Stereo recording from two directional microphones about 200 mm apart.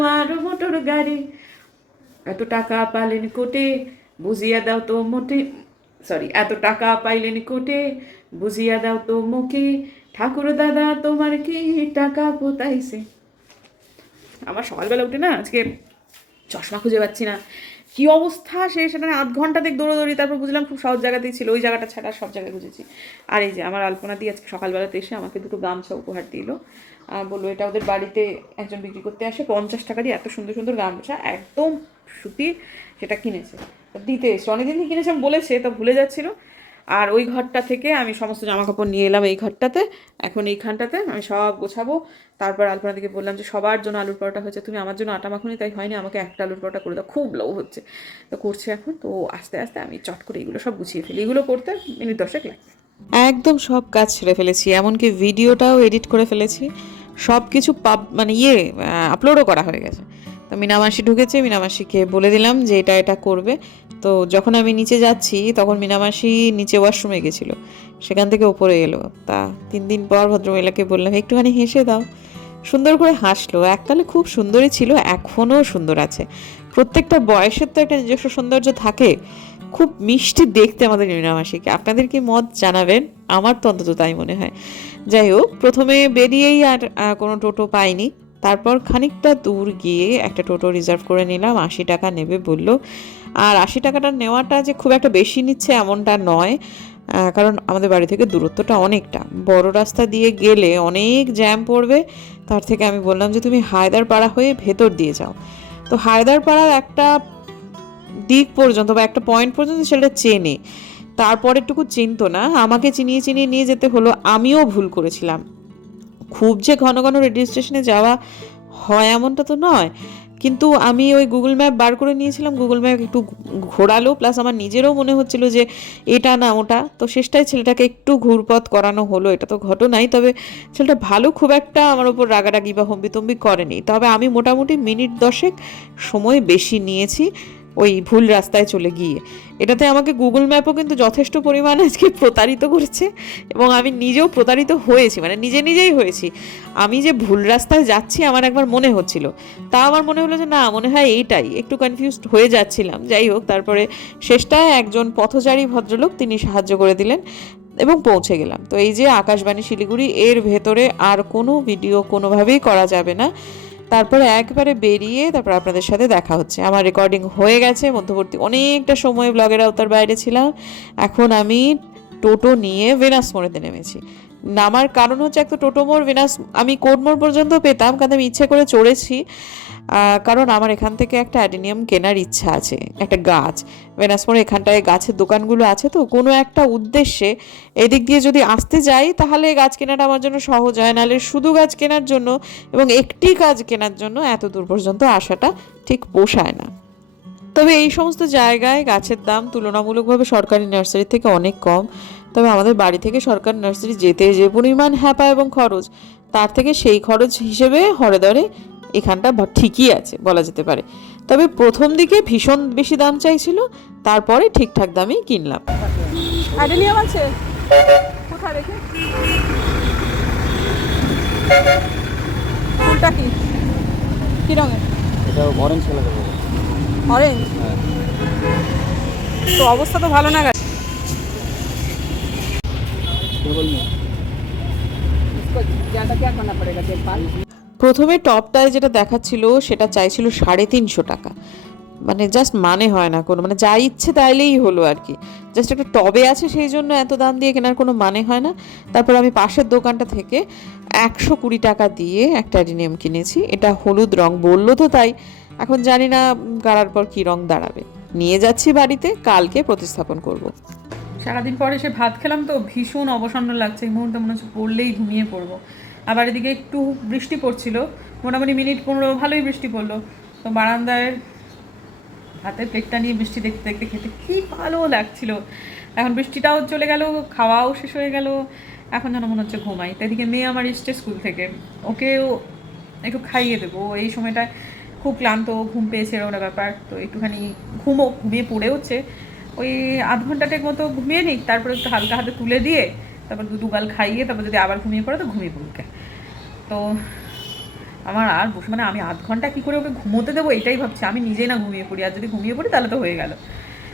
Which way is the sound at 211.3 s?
35° left (ahead or behind).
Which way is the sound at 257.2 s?
45° left (ahead or behind).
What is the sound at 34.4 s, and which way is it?
Speech, 15° right (ahead or behind).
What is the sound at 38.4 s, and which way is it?
Speech, 35° right (ahead or behind).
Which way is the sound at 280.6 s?
10° right (ahead or behind).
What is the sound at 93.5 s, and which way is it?
A woman's voice, 40° left (ahead or behind).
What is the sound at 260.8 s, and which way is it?
Speech, 10° right (ahead or behind).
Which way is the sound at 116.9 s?
30° left (ahead or behind).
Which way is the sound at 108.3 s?
35° left (ahead or behind).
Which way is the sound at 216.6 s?
15° left (ahead or behind).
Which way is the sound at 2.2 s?
10° right (ahead or behind).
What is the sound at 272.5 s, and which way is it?
Speech, 15° right (ahead or behind).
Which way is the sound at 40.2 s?
20° right (ahead or behind).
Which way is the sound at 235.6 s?
25° left (ahead or behind).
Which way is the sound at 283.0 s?
10° right (ahead or behind).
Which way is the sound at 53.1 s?
40° left (ahead or behind).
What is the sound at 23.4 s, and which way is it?
Speech, 10° right (ahead or behind).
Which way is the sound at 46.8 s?
15° right (ahead or behind).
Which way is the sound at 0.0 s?
15° right (ahead or behind).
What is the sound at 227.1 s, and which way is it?
Speech, 20° left (ahead or behind).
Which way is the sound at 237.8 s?
35° left (ahead or behind).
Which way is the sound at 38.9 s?
10° left (ahead or behind).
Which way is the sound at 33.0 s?
10° right (ahead or behind).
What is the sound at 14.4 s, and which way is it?
A woman's voice, 15° right (ahead or behind).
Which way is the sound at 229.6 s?
Centre (ahead or behind).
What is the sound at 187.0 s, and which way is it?
A woman's voice, 40° left (ahead or behind).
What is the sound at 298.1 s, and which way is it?
A woman's voice, 10° right (ahead or behind).